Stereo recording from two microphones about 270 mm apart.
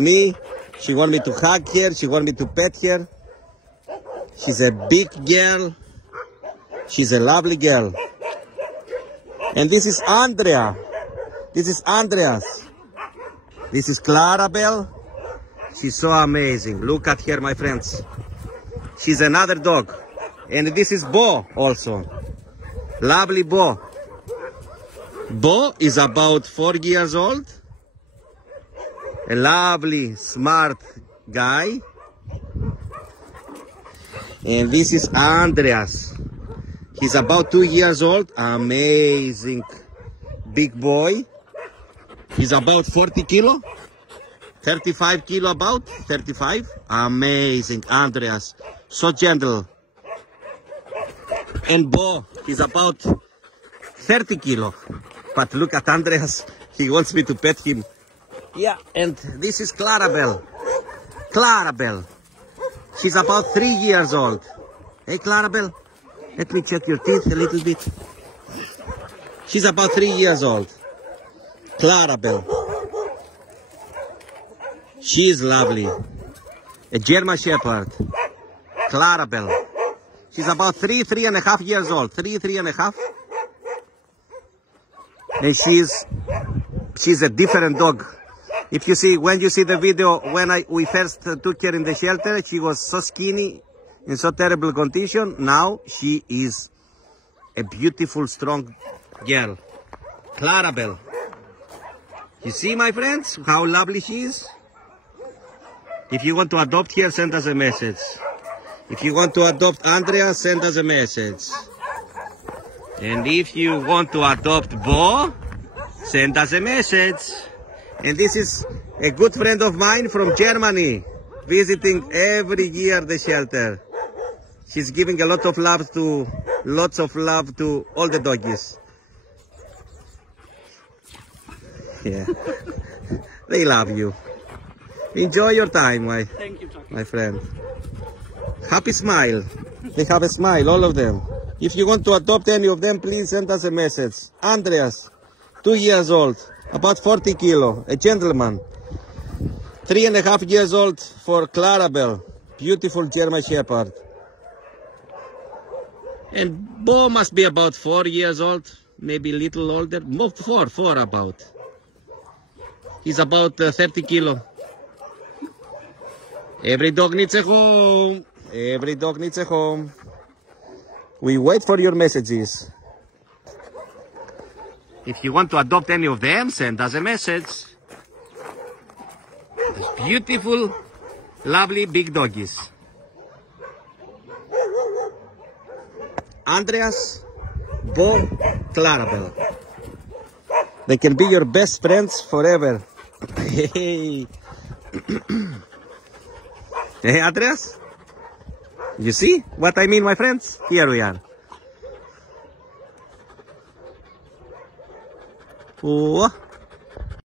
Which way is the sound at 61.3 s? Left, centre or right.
Centre.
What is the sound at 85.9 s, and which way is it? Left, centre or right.
Speech, right.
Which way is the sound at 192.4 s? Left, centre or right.
Centre.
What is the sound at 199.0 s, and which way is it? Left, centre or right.
Speech, centre.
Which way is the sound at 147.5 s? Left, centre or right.
Right.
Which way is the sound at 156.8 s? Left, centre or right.
Centre.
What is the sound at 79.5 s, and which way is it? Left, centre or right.
Dog, right.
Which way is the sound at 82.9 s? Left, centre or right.
Right.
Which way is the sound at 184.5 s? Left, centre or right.
Left.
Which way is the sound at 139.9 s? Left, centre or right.
Centre.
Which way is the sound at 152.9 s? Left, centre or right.
Centre.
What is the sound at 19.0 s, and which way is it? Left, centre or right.
Speech, centre.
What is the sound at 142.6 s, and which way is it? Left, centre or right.
A man's voice, centre.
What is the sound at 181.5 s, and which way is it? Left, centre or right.
Speech, centre.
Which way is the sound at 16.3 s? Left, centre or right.
Centre.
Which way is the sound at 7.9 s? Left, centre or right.
Right.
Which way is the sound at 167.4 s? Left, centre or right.
Right.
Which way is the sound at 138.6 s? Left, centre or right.
Centre.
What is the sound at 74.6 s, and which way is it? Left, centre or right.
Bow-wow, right.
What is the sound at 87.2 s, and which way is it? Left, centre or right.
A man's voice, centre.